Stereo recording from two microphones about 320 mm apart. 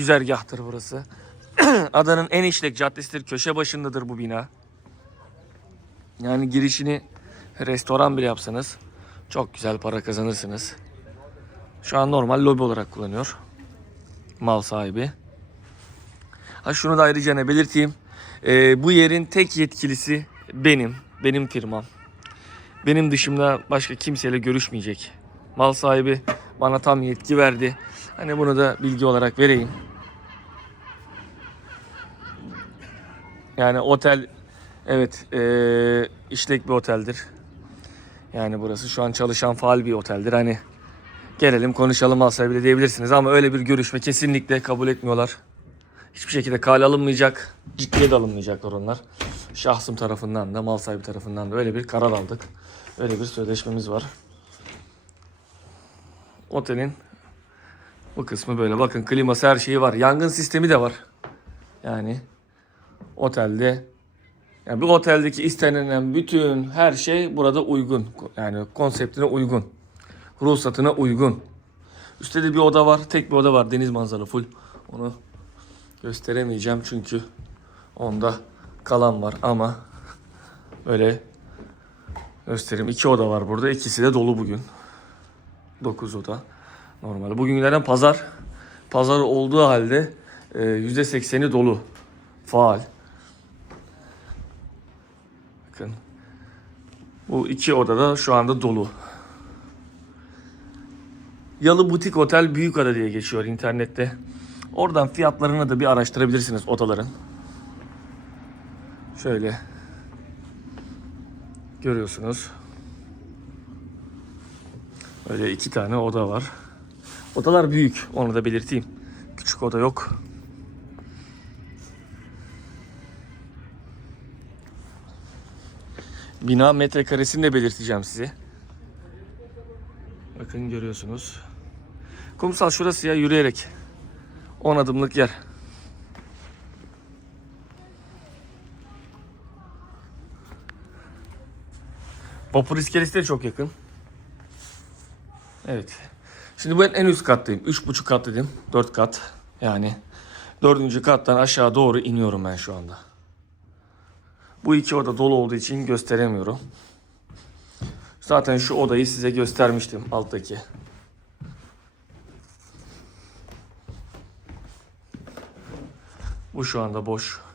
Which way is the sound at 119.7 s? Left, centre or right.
Centre.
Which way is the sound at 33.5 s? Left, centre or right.
Centre.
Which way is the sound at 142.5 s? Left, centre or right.
Centre.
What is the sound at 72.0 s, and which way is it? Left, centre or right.
A man's voice, centre.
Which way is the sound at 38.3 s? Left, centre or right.
Centre.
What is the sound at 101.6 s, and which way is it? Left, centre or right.
A man's voice, centre.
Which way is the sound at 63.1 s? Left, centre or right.
Centre.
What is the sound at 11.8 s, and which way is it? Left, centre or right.
Speech, centre.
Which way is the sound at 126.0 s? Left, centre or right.
Centre.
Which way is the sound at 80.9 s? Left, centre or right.
Right.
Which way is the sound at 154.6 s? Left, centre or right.
Centre.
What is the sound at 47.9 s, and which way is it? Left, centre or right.
A man's voice, centre.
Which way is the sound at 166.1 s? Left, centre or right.
Centre.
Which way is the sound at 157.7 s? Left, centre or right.
Centre.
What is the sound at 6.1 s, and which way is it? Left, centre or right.
Speech, centre.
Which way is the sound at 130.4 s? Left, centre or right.
Centre.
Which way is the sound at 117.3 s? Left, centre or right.
Centre.